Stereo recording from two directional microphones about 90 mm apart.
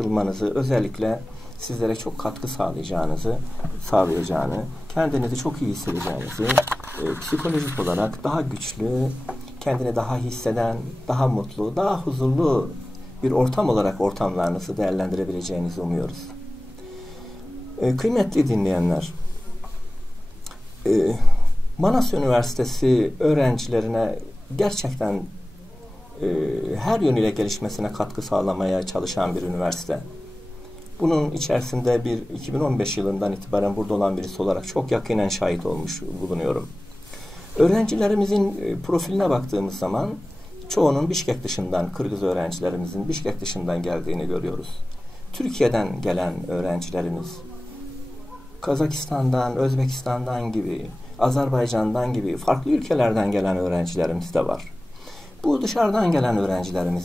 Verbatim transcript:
Kılmanızı, özellikle sizlere çok katkı sağlayacağınızı, sağlayacağını, kendinizi çok iyi hissedeceğinizi, e, psikolojik olarak daha güçlü, kendini daha hisseden, daha mutlu, daha huzurlu bir ortam olarak ortamlarınızı değerlendirebileceğinizi umuyoruz. E, kıymetli dinleyenler, e, Manas Üniversitesi öğrencilerine gerçekten e, her yönüyle gelişmesine katkı sağlamaya çalışan bir üniversite. Bunun içerisinde bir iki bin on beş yılından itibaren burada olan birisi olarak çok yakinen şahit olmuş bulunuyorum. Öğrencilerimizin profiline baktığımız zaman çoğunun Bişkek dışından, Kırgız öğrencilerimizin Bişkek dışından geldiğini görüyoruz. Türkiye'den gelen öğrencilerimiz, Kazakistan'dan, Özbekistan'dan gibi, Azerbaycan'dan gibi farklı ülkelerden gelen öğrencilerimiz de var. Bu dışarıdan gelen öğrencilerimiz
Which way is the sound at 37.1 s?
5° left (ahead or behind).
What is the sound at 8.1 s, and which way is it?
Speech, 5° left (ahead or behind).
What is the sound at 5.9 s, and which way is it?
Speech, 25° right (ahead or behind).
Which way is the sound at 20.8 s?
Centre (ahead or behind).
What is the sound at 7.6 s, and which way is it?
Speech, 20° right (ahead or behind).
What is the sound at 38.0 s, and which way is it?
Speech, 5° left (ahead or behind).